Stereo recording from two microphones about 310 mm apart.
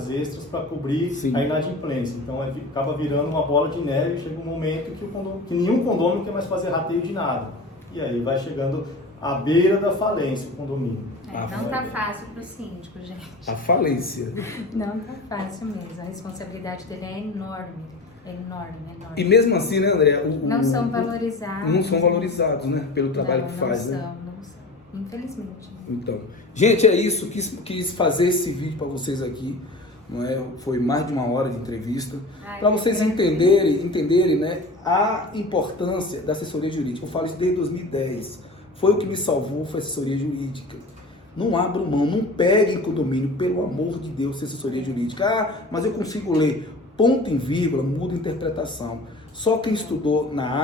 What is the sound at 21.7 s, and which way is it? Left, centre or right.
A man's voice, left.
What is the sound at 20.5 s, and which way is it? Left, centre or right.
A man's voice, centre.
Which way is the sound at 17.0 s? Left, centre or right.
Centre.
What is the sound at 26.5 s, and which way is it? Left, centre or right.
A man's voice, left.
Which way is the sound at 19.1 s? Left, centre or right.
Left.